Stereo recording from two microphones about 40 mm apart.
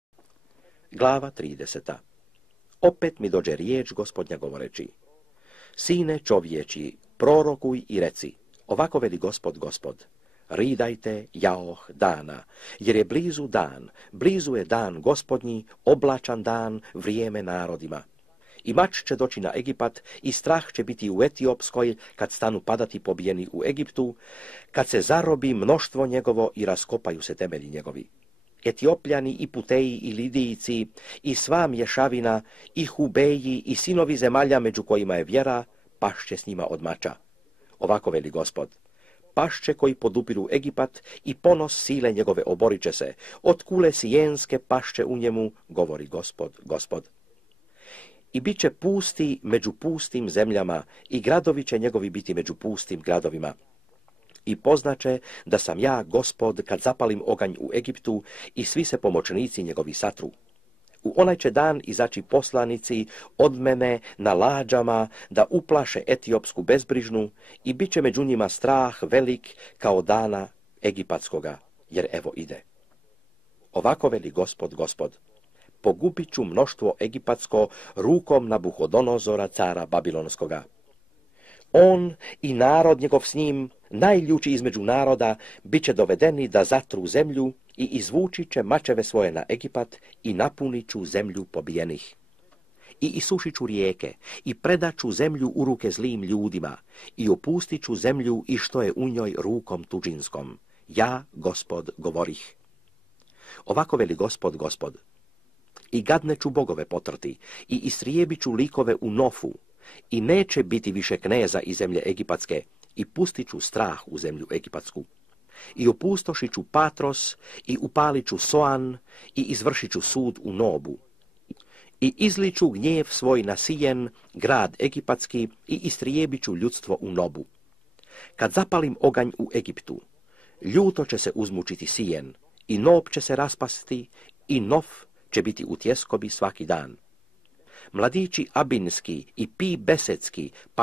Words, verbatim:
Glava trideseta. Opet mi dođe riječ Gospodnja govoreći: Sine čovječi, prorokuj i reci, ovako veli Gospod Gospod, ridajte jaoh dana, jer je blizu dan, blizu je dan Gospodnji, oblačan dan, vrijeme narodima. I mač će doći na Egipat, i strah će biti u Etiopskoj, kad stanu padati pobijeni u Egiptu, kad se zarobi mnoštvo njegovo i raskopaju se temelji njegovi. Etiopljani i Puteji i Lidijci, i sva mješavina, i Hubeji, i sinovi zemalja među kojima je vjera, pašće s njima od mača. Ovako veli Gospod: pašće koji podupiru Egipat i ponos sile njegove oboriće se, od kule sijenske pašće u njemu, govori Gospod, Gospod. I bit će pusti među pustim zemljama, i gradovi će njegovi biti među pustim gradovima. I poznaće da sam ja Gospod kad zapalim oganj u Egiptu i svi se pomoćnici njegovi satru. U onaj će dan izaći poslanici od mene na lađama da uplaše etiopsku bezbrižnu i bit će među njima strah velik kao dana egipatskoga, jer evo ide. Ovako veli Gospod, Gospod: pogubit ću mnoštvo egipatsko rukom Nabuhodonozora, cara Babilonskoga. On i narod njegov s njim, najljuči između naroda, bit će dovedeni da zatru zemlju i izvući će mačeve svoje na Egipat i napunit ću zemlju pobijenih. I isušit ću rijeke i predat ću zemlju u ruke zlim ljudima i opustit ću zemlju i što je u njoj rukom tuđinskom. Ja, Gospod, govorih. Ovako veli Gospod, Gospod: i gadne ću bogove potrti i istrijebit ću likove u Nofu, i neće biti više kneza iz zemlje egipatske, i pustit ću strah u zemlju egipatsku. I opustošit ću Patros, i upalit ću Soan, i izvršit ću sud u Nobu. I izliću gnjev svoj na Sijen, grad egipatski, i istrijebit ću ljudstvo u Nobu. Kad zapalim oganj u Egiptu, ljuto će se uzmučiti Sijen, i Nob će se raspasti, i Nof će biti u tjeskobi svaki dan. Mladići Abinski i Pi Besetski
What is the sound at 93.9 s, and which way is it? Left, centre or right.
Speech, left.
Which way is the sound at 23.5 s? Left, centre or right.
Left.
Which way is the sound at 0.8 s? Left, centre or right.
Left.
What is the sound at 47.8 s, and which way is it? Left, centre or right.
Speech, left.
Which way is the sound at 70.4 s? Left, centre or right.
Left.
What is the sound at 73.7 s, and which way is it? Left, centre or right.
Speech, left.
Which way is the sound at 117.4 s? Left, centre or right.
Left.